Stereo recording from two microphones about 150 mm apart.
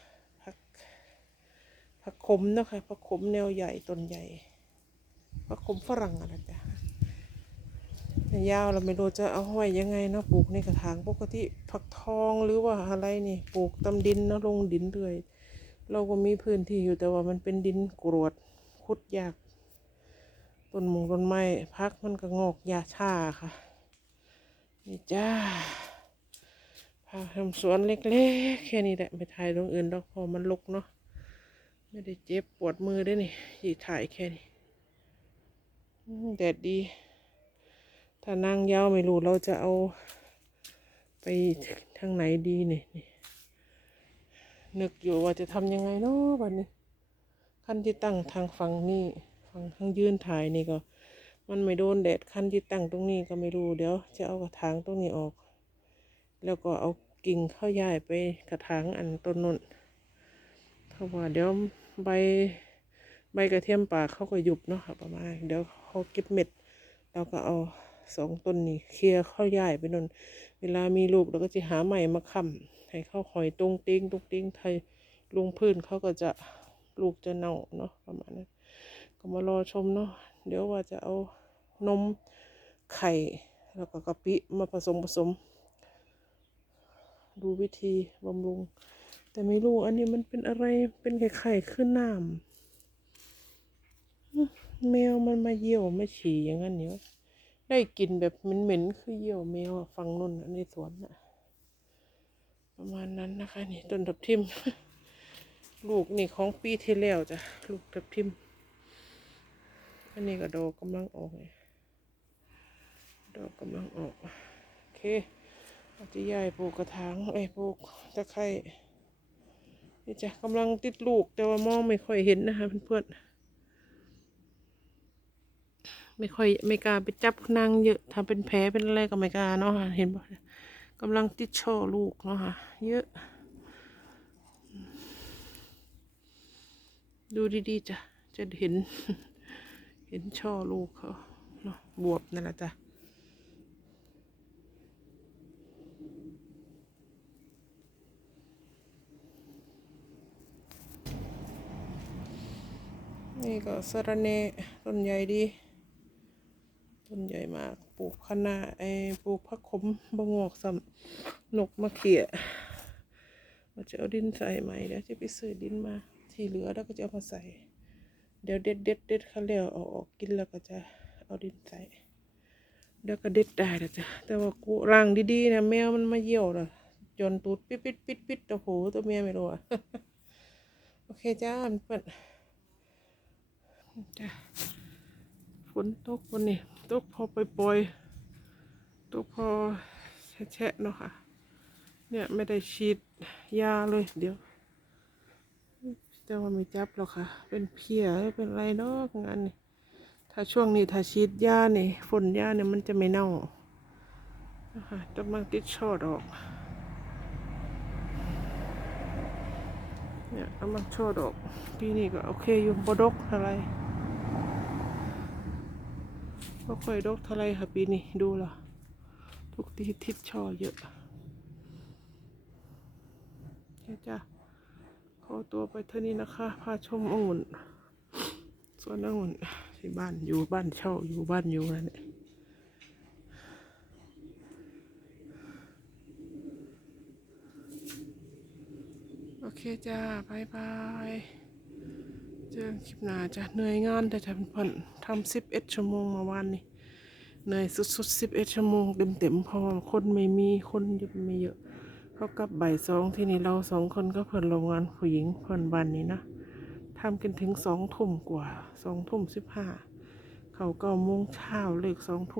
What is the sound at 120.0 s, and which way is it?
Speech, 5° left (ahead or behind).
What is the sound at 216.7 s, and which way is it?
Speech, 5° right (ahead or behind).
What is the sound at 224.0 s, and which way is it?
Speech, centre (ahead or behind).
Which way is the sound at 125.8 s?
10° left (ahead or behind).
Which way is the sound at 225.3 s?
Centre (ahead or behind).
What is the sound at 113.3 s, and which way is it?
A woman's voice, 5° left (ahead or behind).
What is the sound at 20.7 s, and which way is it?
Speech, 10° left (ahead or behind).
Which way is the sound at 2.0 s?
5° left (ahead or behind).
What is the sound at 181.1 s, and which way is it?
Speech, centre (ahead or behind).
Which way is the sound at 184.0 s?
5° left (ahead or behind).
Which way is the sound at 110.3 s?
5° right (ahead or behind).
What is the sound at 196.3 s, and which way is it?
Speech, 30° right (ahead or behind).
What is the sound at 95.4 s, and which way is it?
A woman's voice, 20° left (ahead or behind).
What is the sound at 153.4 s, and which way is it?
Speech, centre (ahead or behind).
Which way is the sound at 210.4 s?
15° left (ahead or behind).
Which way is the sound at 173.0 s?
10° left (ahead or behind).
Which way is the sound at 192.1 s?
Centre (ahead or behind).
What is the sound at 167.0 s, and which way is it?
Speech, 5° left (ahead or behind).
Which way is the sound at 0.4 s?
5° left (ahead or behind).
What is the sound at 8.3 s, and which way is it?
Speech, centre (ahead or behind).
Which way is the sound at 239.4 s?
Centre (ahead or behind).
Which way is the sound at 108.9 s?
Centre (ahead or behind).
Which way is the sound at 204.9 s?
5° right (ahead or behind).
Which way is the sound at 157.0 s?
5° left (ahead or behind).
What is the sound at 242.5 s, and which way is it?
Speech, centre (ahead or behind).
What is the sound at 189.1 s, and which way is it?
Speech, 5° right (ahead or behind).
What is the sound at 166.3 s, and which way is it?
Speech, 5° right (ahead or behind).